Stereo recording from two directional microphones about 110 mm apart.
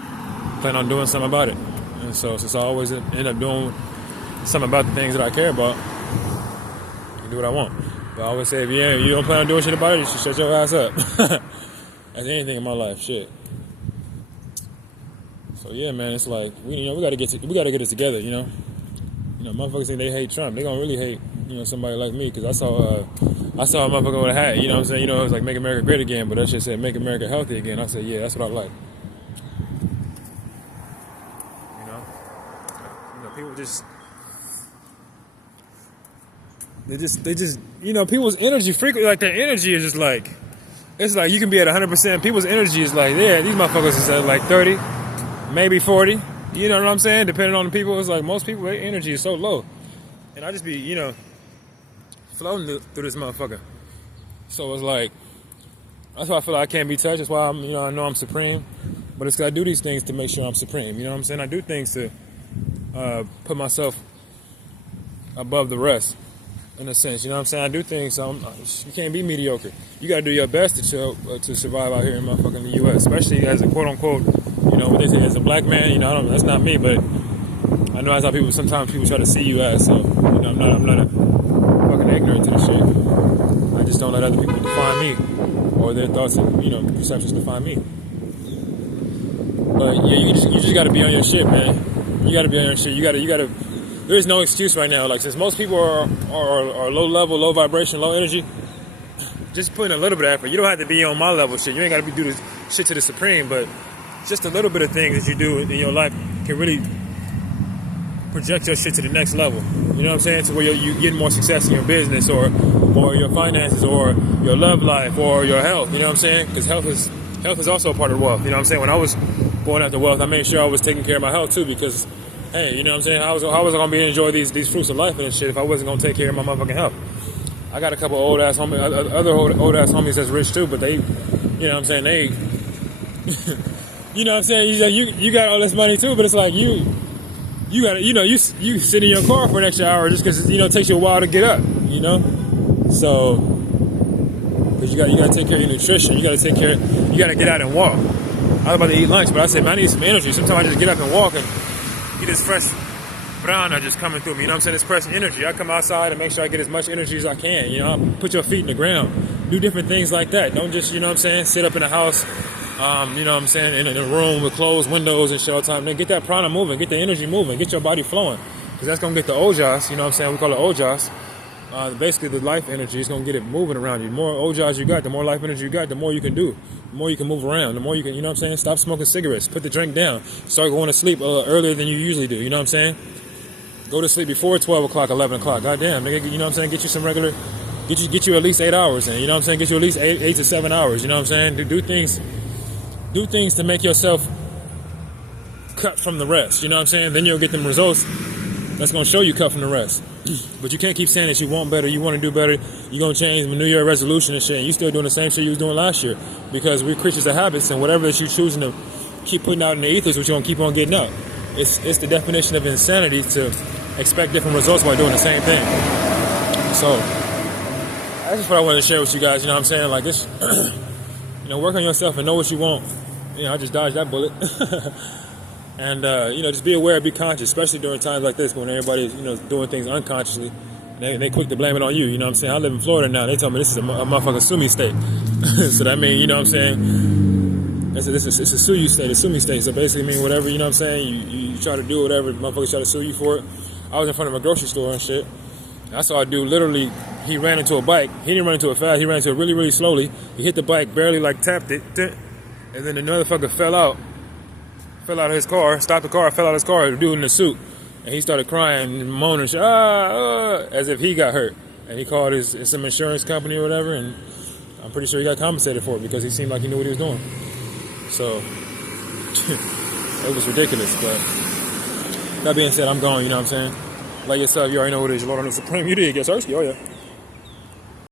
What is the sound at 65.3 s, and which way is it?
Speech, 40° right (ahead or behind).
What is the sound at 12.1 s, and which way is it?
Speech, 60° right (ahead or behind).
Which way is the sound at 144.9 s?
55° right (ahead or behind).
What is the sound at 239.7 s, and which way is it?
Speech, 55° right (ahead or behind).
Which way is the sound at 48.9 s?
50° right (ahead or behind).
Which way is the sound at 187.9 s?
60° right (ahead or behind).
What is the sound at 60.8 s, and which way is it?
Speech, 40° right (ahead or behind).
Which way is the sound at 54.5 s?
50° right (ahead or behind).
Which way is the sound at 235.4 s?
45° right (ahead or behind).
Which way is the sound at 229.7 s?
50° right (ahead or behind).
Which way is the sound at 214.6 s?
60° right (ahead or behind).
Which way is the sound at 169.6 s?
35° right (ahead or behind).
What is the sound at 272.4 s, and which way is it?
Speech, 60° right (ahead or behind).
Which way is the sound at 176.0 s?
55° right (ahead or behind).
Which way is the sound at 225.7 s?
50° right (ahead or behind).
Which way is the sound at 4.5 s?
35° right (ahead or behind).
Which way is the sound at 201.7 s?
45° right (ahead or behind).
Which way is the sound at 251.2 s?
20° right (ahead or behind).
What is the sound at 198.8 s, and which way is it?
A man's voice, 65° right (ahead or behind).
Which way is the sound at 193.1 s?
55° right (ahead or behind).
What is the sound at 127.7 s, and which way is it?
Speech, 40° right (ahead or behind).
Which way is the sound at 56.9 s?
50° right (ahead or behind).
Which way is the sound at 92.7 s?
50° right (ahead or behind).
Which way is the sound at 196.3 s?
55° right (ahead or behind).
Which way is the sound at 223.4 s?
45° right (ahead or behind).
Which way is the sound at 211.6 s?
60° right (ahead or behind).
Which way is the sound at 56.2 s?
50° right (ahead or behind).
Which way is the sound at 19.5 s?
60° right (ahead or behind).